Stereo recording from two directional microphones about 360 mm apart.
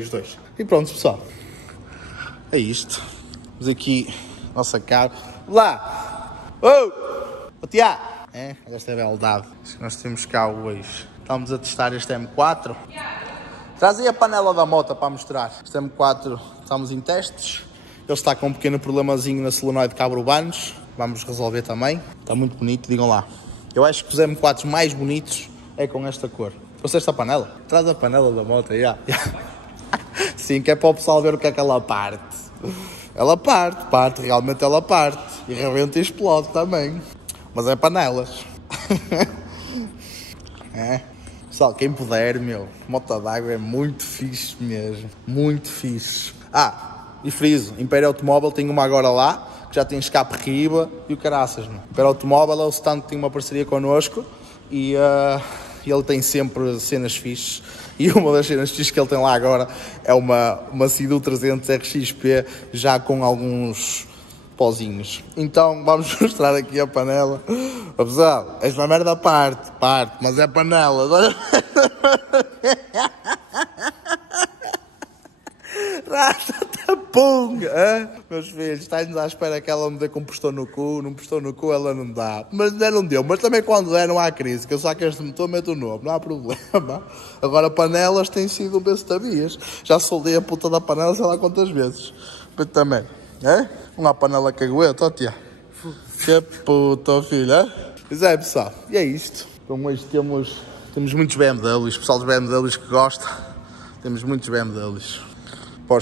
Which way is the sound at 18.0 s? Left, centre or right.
Centre.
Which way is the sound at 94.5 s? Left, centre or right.
Right.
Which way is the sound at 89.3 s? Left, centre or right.
Centre.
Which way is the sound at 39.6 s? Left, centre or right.
Centre.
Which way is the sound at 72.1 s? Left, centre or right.
Centre.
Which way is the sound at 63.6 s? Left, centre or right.
Centre.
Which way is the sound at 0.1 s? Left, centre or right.
Centre.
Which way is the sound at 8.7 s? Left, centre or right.
Right.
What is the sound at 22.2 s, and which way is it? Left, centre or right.
A man's voice, right.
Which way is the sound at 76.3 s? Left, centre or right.
Right.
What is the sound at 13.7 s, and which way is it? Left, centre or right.
A man's voice, centre.